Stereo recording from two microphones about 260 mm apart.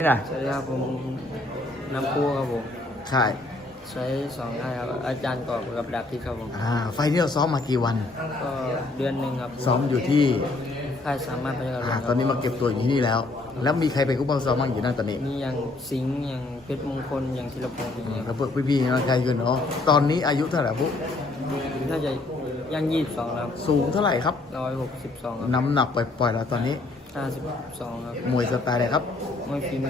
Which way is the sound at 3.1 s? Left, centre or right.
Centre.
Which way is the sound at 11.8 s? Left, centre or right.
Centre.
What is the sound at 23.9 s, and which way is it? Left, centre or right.
Speech, centre.